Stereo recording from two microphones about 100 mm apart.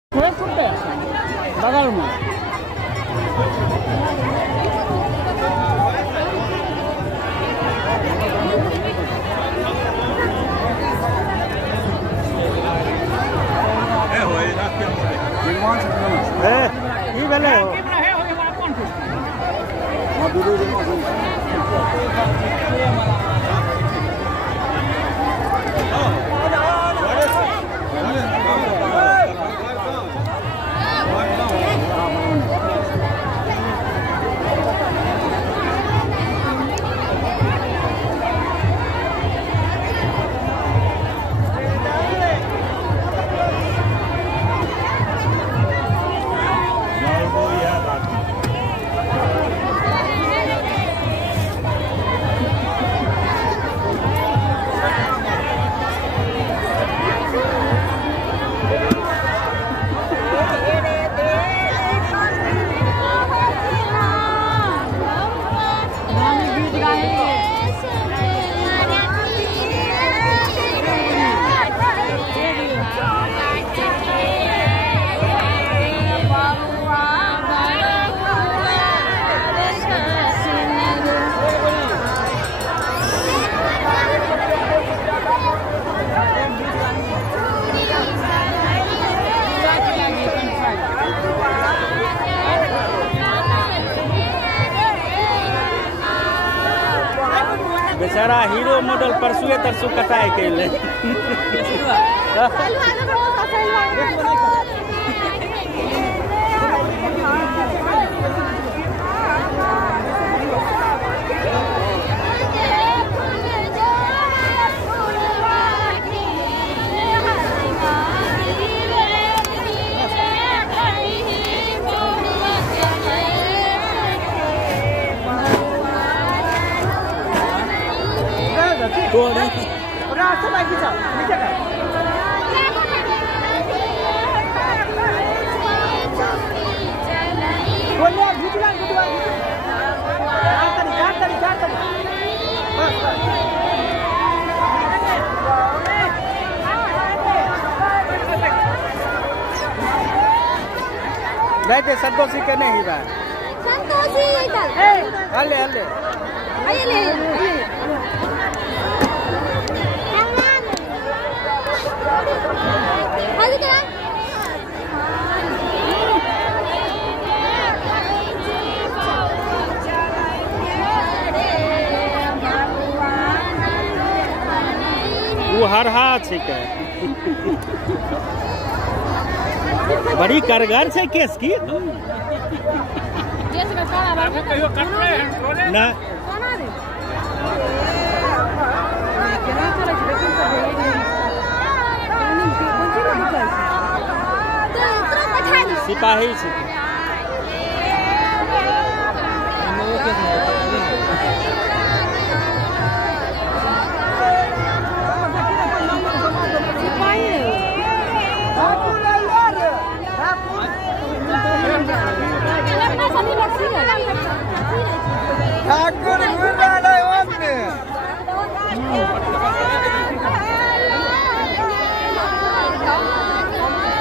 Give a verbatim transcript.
কোথায় আছে বাগাল মাছ ये वाले हो बेचारा हीरो मॉडल परसुए तरसु कटाई कैले udah coba kita bisa kan boleh bujulan kedua tadi tadi tadi बैठे संतोषी के नहीं बात संतोषी इधर हल्ले हल्ले आइए ले Hadi gel. वो हर हाथ से क्या बड़ी कारगर से केस की ना सिपाही से ठाकुर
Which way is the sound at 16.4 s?
40° left (ahead or behind).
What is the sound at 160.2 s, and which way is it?
Run, 90° right.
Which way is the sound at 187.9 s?
20° right (ahead or behind).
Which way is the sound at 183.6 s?
45° left (ahead or behind).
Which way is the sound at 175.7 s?
90° left.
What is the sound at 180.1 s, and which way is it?
Speech, 60° left (ahead or behind).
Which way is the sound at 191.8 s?
15° right (ahead or behind).